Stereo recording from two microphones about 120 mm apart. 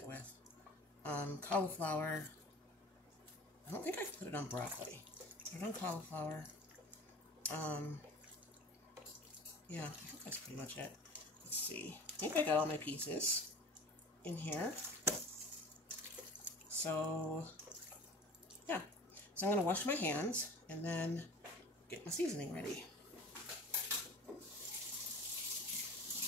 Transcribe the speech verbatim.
with um, cauliflower. I don't think I've put it on broccoli. Put it on cauliflower. Um, yeah, I think that's pretty much it. Let's see. I think I got all my pieces in here. So, yeah. So I'm going to wash my hands and then get my seasoning ready.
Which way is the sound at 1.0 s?
15° left (ahead or behind).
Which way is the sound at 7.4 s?
10° left (ahead or behind).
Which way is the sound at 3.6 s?
15° left (ahead or behind).